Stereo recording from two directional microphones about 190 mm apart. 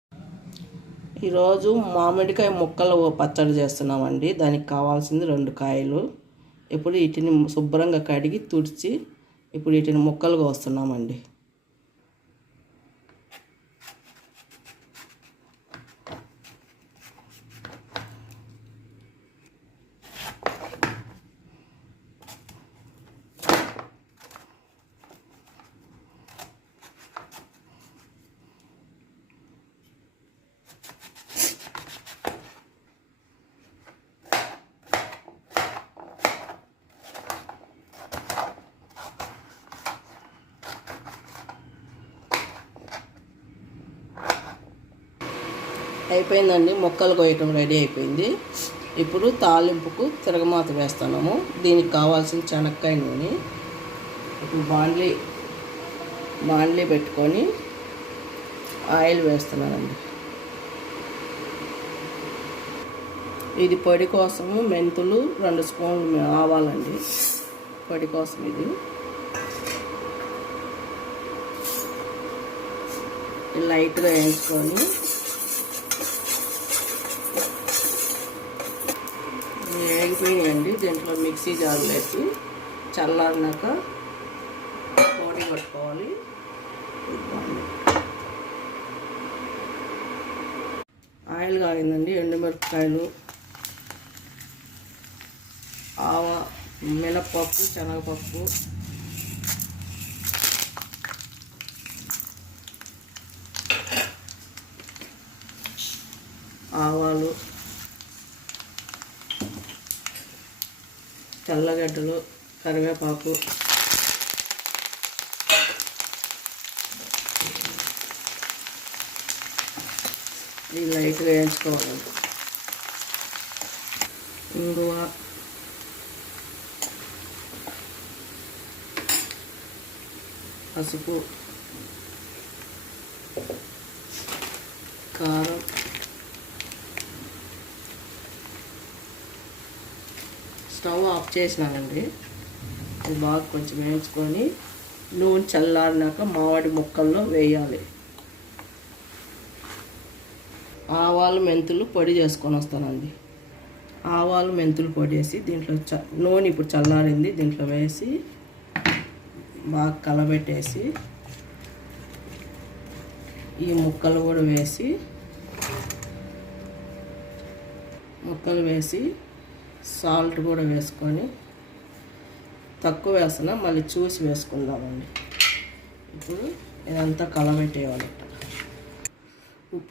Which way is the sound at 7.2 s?
35° right (ahead or behind).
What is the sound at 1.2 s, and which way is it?
Speech, 35° right (ahead or behind).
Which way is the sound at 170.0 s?
65° left (ahead or behind).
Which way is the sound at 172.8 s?
70° left (ahead or behind).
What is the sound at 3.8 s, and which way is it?
Speech, 35° right (ahead or behind).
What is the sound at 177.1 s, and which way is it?
Speech, 85° left.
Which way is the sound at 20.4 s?
10° left (ahead or behind).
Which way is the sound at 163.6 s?
70° left (ahead or behind).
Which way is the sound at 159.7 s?
70° left (ahead or behind).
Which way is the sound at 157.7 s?
70° left (ahead or behind).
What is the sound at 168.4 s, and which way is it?
Speech, 65° left (ahead or behind).